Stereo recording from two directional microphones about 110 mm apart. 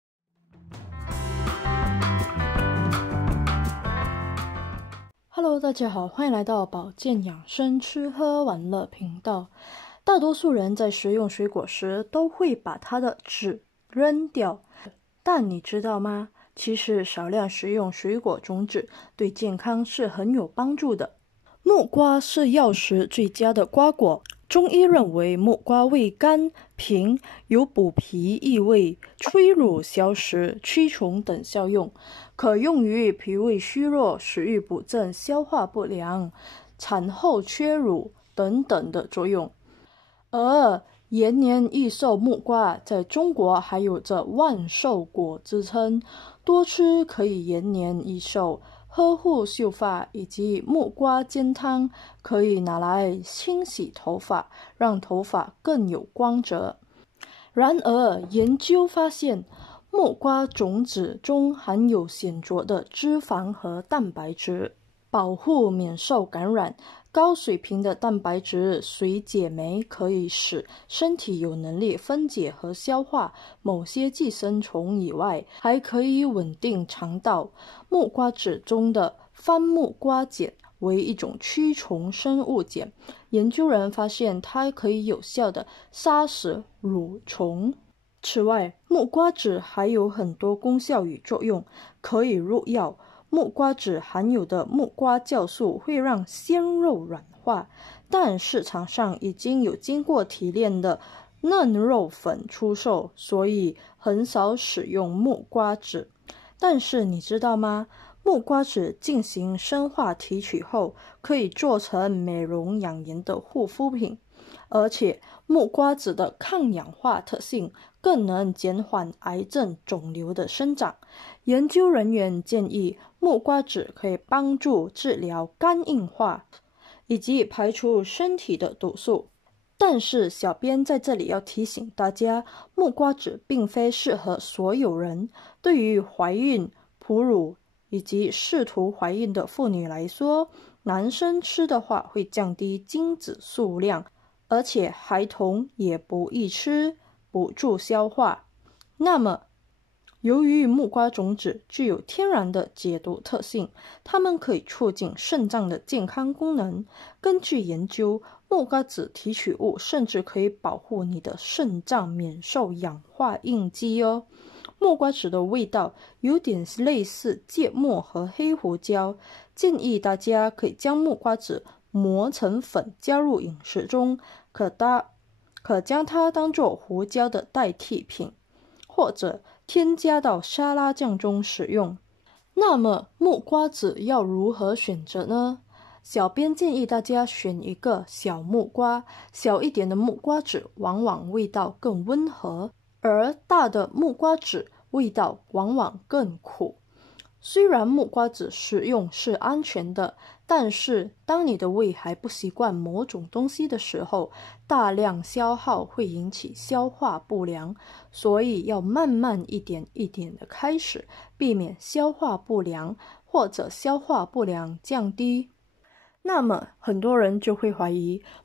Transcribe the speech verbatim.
Hello， 大家好，欢迎来到保健养生吃喝玩乐频道。大多数人在食用水果时都会把它的籽扔掉，但你知道吗？其实少量食用水果种子对健康是很有帮助的。木瓜是药食最佳的瓜果，中医认为木瓜味甘平，有补脾益胃、催乳消食、驱虫等效用，可用于脾胃虚弱、食欲不振、消化不良、产后缺乳等等的作用。而延年益寿木瓜在中国还有着万寿果之称，多吃可以延年益寿，呵护秀发，以及木瓜煎汤可以拿来清洗头发，让头发更有光泽。然而研究发现，木瓜种子中含有显著的脂肪和蛋白质，保护免受感染。高水平的蛋白质水解酶可以使身体有能力分解和消化某些寄生虫以外，还可以稳定肠道。木瓜籽中的番木瓜碱为一种驱虫生物碱，研究人发现它可以有效地杀死蠕虫。此外，木瓜籽还有很多功效与作用，可以入药。木瓜籽含有的木瓜酵素会让鲜肉软化，但市场上已经有经过提炼的嫩肉粉出售，所以很少使用木瓜籽。但是你知道吗？木瓜籽进行生化提取后，可以做成美容养颜的护肤品，而且木瓜籽的抗氧化特性更能减缓癌症肿瘤的生长。研究人员建议，木瓜籽可以帮助治疗肝硬化以及排除身体的毒素。但是小编在这里要提醒大家，木瓜籽并非适合所有人，对于怀孕、哺乳以及试图怀孕的妇女来说，男生吃的话会降低精子数量，而且孩童也不宜吃，补助消化。那么由于木瓜种子具有天然的解毒特性，它们可以促进肾脏的健康功能。根据研究，木瓜籽提取物甚至可以保护你的肾脏免受氧化应激哦。木瓜籽的味道有点类似芥末和黑胡椒，建议大家可以将木瓜籽磨成粉加入饮食中，可搭可将它当作胡椒的代替品，或者添加到沙拉酱中使用。那么木瓜籽要如何选择呢？小编建议大家选一个小木瓜，小一点的木瓜籽往往味道更温和，而大的木瓜籽味道往往更苦。虽然木瓜籽食用是安全的，但是当你的胃还不习惯某种东西的时候，大量消耗会引起消化不良，所以要慢慢一点一点的开始，避免消化不良或者消化不良降低。那么很多人就会怀疑，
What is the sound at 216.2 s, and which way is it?
Speech, 20° left (ahead or behind).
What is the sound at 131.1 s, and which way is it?
Speech, 35° left (ahead or behind).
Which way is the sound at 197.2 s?
35° left (ahead or behind).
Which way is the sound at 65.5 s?
40° left (ahead or behind).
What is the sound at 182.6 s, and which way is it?
Speech, 50° left (ahead or behind).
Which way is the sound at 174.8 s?
35° left (ahead or behind).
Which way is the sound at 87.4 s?
45° left (ahead or behind).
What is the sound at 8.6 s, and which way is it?
A woman's voice, 55° left (ahead or behind).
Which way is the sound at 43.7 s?
35° left (ahead or behind).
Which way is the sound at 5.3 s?
45° left (ahead or behind).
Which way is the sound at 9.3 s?
30° left (ahead or behind).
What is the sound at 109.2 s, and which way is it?
Speech, 25° left (ahead or behind).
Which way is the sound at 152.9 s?
40° left (ahead or behind).